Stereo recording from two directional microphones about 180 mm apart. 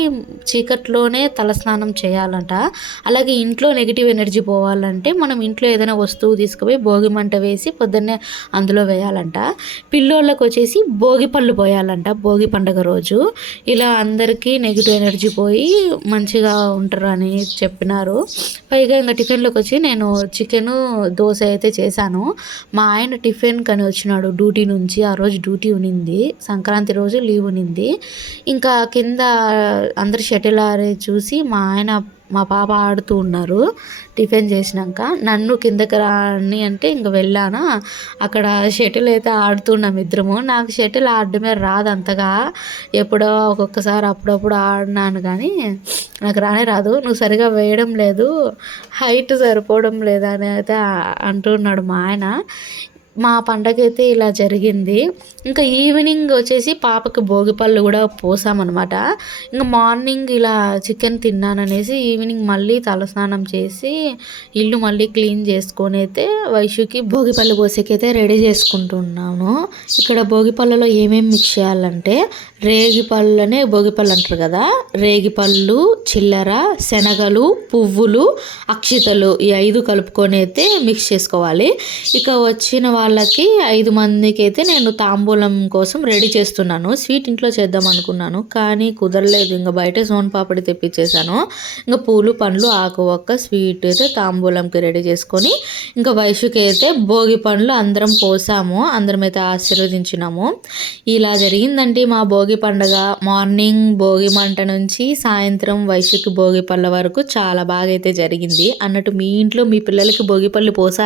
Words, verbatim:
చీకట్లోనే తలస్నానం చేయాలంట. అలాగే ఇంట్లో నెగిటివ్ ఎనర్జీ పోవాలంటే మనం ఇంట్లో ఏదైనా వస్తువు తీసుకుపోయి భోగి మంట వేసి పొద్దున్నే అందులో వేయాలంట. పిల్లోళ్ళకి వచ్చేసి భోగి పళ్ళు పోయాలంట భోగి పండుగ రోజు. ఇలా అందరికీ నెగిటివ్ ఎనర్జీ పోయి మంచిగా ఉంటారు అని చెప్పినారు. పైగా ఇంకా టిఫిన్లోకి వచ్చి నేను చికెను దోశ అయితే చేశాను. మా ఆయన టిఫిన్ కని వచ్చినాడు డ్యూటీ నుంచి. ఆ రోజు డ్యూటీ ఉనింది, సంక్రాంతి రోజు లీవ్ ఉనింది. ఇంకా కింద అందరు షటిల్ ఆడే చూసి మా ఆయన మా పాప ఆడుతూ ఉన్నారు. టిఫిన్ చేసినాక నన్ను కిందకి రాని అంటే ఇంక వెళ్ళానా. అక్కడ షటిల్ అయితే ఆడుతున్నాం ఇద్దరము. నాకు షటిల్ ఆడడమే రాదు అంతగా, ఎప్పుడో ఒక్కొక్కసారి అప్పుడప్పుడు ఆడినాను కానీ నాకు రానే రాదు. నువ్వు సరిగా వేయడం లేదు, హైట్ సరిపోవడం లేదా అని అయితే అంటున్నాడు మా ఆయన. మా పండగ అయితే ఇలా జరిగింది. ఇంకా ఈవినింగ్ వచ్చేసి పాపకి భోగిపళ్ళు కూడా పోసామన్నమాట. ఇంకా మార్నింగ్ ఇలా చికెన్ తిన్నాననేసి ఈవినింగ్ మళ్ళీ తలస్నానం చేసి ఇల్లు మళ్ళీ క్లీన్ చేసుకొని అయితే వైషుకి భోగిపళ్ళు పోసేకైతే రెడీ చేసుకుంటున్నాను. ఇక్కడ భోగిపళ్ళలో ఏమేమి మిక్స్ చేయాలంటే రేగిపళ్ళనే భోగిపళ్ళు అంటారు కదా, రేగిపళ్ళు, చిల్లర, శనగలు, పువ్వులు, అక్షితలు ఈ ఐదు కలుపుకొని అయితే మిక్స్ చేసుకోవాలి. ఇక వచ్చిన వాళ్ళకి ఐదు మందికి అయితే నేను తాంబూలం కోసం రెడీ చేస్తున్నాను. స్వీట్ ఇంట్లో చేద్దాం అనుకున్నాను కానీ కుదరలేదు. ఇంకా బయట సోన్ పాపడి తెప్పించేసాను. ఇంకా పూలు, పండ్లు, ఆకు ఒక్క స్వీట్ అయితే తాంబూలంకి రెడీ చేసుకొని ఇంకా వైషుకి అయితే భోగి పండ్లు అందరం పోసాము. అందరం అయితే ఆశీర్వదించినాము. ఇలా జరిగిందండి మా భోగి పండుగ. మార్నింగ్ భోగి మంట నుంచి సాయంత్రం వైషుకి భోగి పళ్ళ వరకు చాలా బాగా అయితే జరిగింది. అన్నట్టు మీ ఇంట్లో మీ పిల్లలకి భోగి పళ్ళు పోసా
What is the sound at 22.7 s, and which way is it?
A woman's voice, 25° right (ahead or behind).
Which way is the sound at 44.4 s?
25° right (ahead or behind).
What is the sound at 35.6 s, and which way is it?
A woman's voice, 25° right (ahead or behind).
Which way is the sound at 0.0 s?
25° right (ahead or behind).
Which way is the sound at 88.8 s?
30° right (ahead or behind).